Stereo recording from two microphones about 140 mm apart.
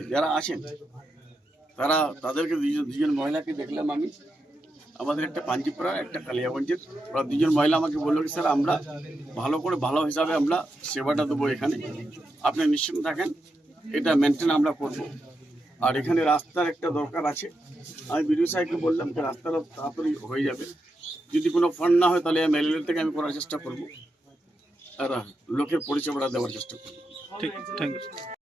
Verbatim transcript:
যারা আছেন তারা তাদেরকে দুজন দুজন মহিলাকে দেখলাম আমি, আমাদের একটা পাঞ্জিপাড়া একটা কালিয়াগঞ্জের, ওরা দুজন মহিলা আমাকে বললো কি স্যার আমরা ভালো করে ভালো হিসাবে আমরা সেবাটা দেবো এখানে, আপনি নিশ্চিন্ত থাকেন, এটা মেনটেন আমরা করবো। আর এখানে রাস্তার একটা দরকার আছে, আমি বিডিও সাহেবকে বললাম যে রাস্তাটা তাড়াতাড়ি হয়ে যাবে, যদি কোনো ফান্ড না হয় তাহলে এম এল এল থেকে আমি করার চেষ্টা করবো, আর লোকের পরিষেবাটা দেওয়ার চেষ্টা করবো। ঠিক, থ্যাংক ইউ।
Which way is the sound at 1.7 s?
10° left (ahead or behind).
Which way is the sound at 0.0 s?
5° left (ahead or behind).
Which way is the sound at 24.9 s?
5° left (ahead or behind).